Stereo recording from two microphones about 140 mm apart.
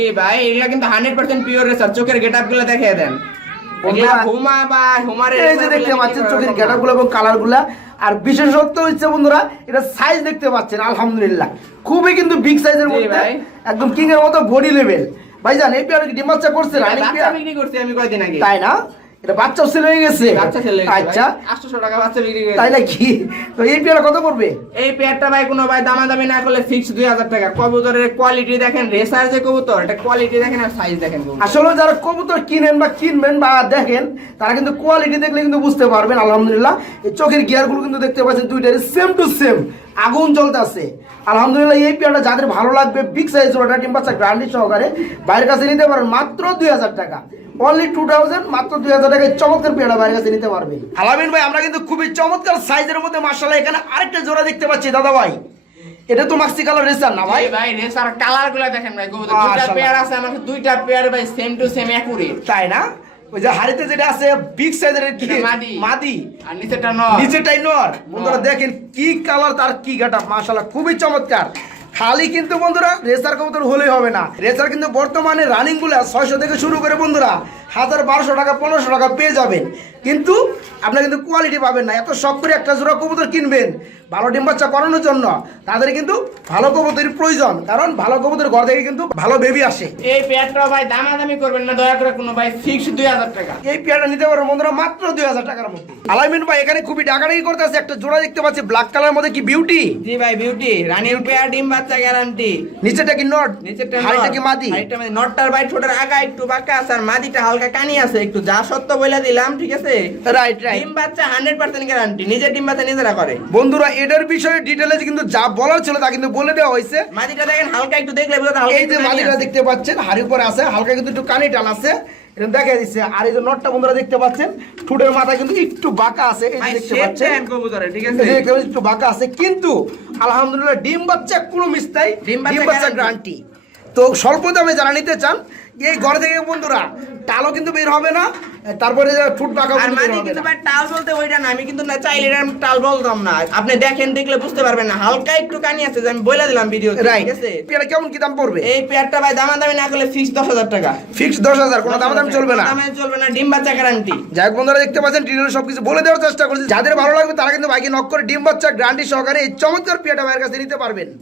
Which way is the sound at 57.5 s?
25° left (ahead or behind).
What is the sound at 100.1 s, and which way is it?
A man's voice, 50° left (ahead or behind).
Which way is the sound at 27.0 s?
45° right (ahead or behind).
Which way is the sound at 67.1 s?
15° right (ahead or behind).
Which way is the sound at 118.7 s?
30° right (ahead or behind).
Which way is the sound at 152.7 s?
55° left (ahead or behind).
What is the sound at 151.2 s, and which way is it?
A man's voice, 5° right (ahead or behind).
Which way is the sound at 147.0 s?
5° right (ahead or behind).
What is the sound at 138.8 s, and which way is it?
A man's voice, 20° right (ahead or behind).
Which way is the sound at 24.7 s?
25° right (ahead or behind).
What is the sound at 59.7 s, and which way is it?
Speech, 35° left (ahead or behind).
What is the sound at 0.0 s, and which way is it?
A man's voice, 40° right (ahead or behind).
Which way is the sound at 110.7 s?
35° left (ahead or behind).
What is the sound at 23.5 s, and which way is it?
Speech, 15° left (ahead or behind).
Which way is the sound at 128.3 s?
40° right (ahead or behind).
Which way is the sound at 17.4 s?
45° right (ahead or behind).